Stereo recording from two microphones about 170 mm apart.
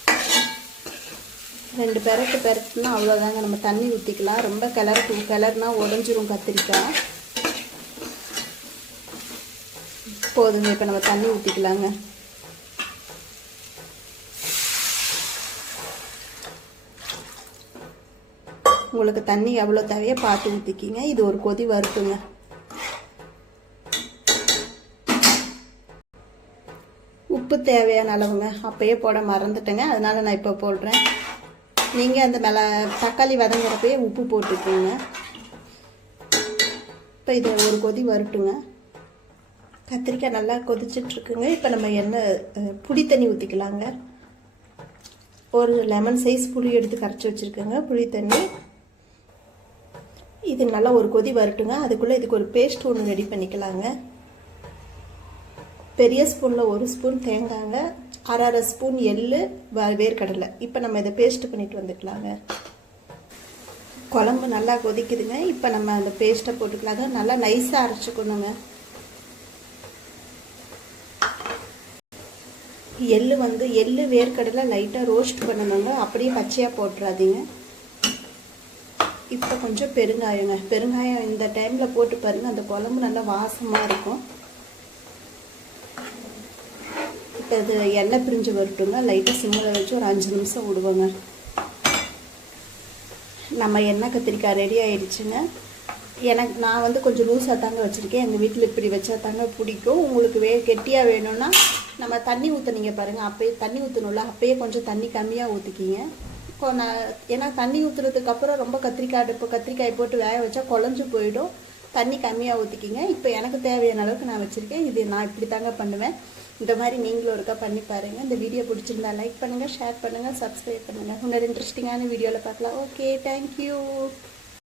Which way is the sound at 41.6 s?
35° right (ahead or behind).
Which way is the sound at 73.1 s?
40° right (ahead or behind).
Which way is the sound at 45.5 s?
30° right (ahead or behind).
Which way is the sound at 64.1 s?
35° right (ahead or behind).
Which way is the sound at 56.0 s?
30° right (ahead or behind).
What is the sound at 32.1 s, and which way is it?
A woman's voice, 35° right (ahead or behind).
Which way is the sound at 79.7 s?
40° right (ahead or behind).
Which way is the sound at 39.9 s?
40° right (ahead or behind).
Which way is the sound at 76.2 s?
40° right (ahead or behind).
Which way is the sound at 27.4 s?
35° right (ahead or behind).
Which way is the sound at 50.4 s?
35° right (ahead or behind).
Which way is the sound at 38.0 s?
35° right (ahead or behind).